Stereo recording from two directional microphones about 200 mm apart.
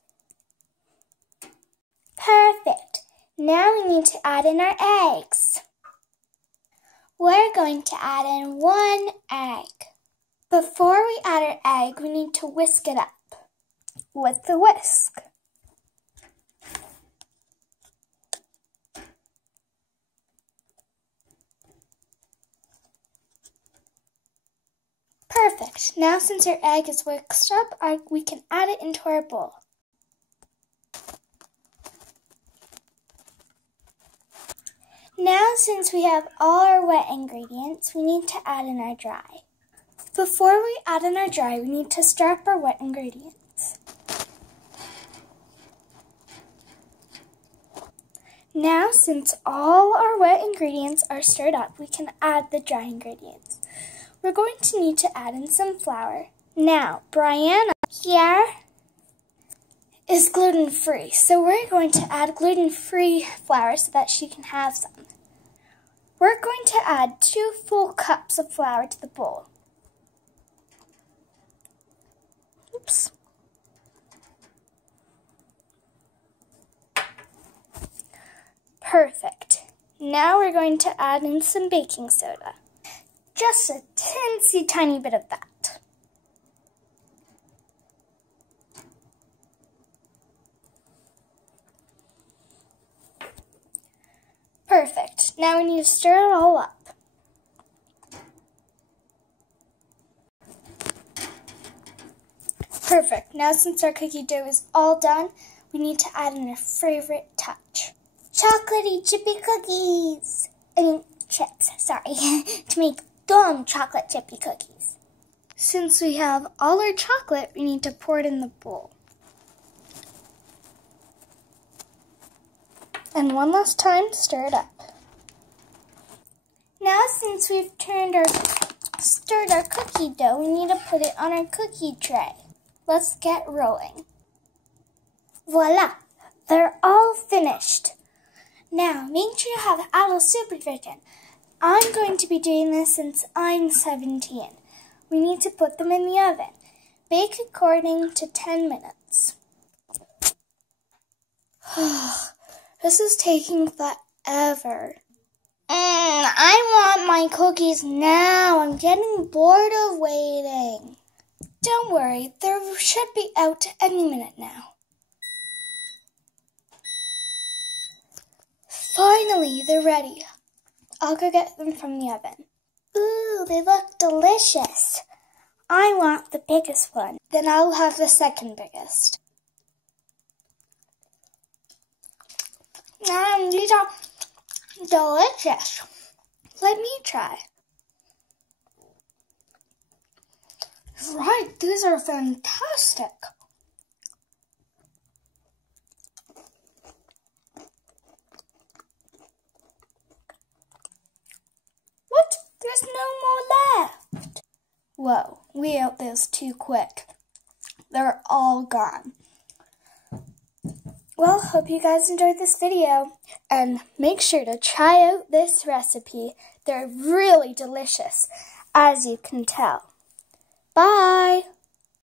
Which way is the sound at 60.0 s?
Centre (ahead or behind).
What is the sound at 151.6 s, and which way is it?
A child's voice, 5° right (ahead or behind).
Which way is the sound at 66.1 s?
5° left (ahead or behind).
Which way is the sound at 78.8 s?
5° left (ahead or behind).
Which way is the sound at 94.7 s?
5° left (ahead or behind).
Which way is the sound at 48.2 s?
5° left (ahead or behind).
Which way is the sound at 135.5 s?
Centre (ahead or behind).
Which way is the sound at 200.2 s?
15° left (ahead or behind).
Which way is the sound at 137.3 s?
5° right (ahead or behind).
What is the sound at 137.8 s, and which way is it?
A child's voice, 5° left (ahead or behind).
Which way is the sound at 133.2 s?
Centre (ahead or behind).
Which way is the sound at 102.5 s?
10° left (ahead or behind).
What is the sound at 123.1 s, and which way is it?
A woman's voice, 20° right (ahead or behind).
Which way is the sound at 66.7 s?
10° left (ahead or behind).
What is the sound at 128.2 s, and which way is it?
A child's voice, 35° left (ahead or behind).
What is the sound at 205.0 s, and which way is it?
A woman's voice, centre (ahead or behind).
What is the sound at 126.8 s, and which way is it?
A child's voice, 10° left (ahead or behind).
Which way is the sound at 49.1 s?
Centre (ahead or behind).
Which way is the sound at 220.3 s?
5° left (ahead or behind).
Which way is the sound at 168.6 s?
Centre (ahead or behind).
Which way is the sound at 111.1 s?
10° left (ahead or behind).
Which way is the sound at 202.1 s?
10° left (ahead or behind).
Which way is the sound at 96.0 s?
5° left (ahead or behind).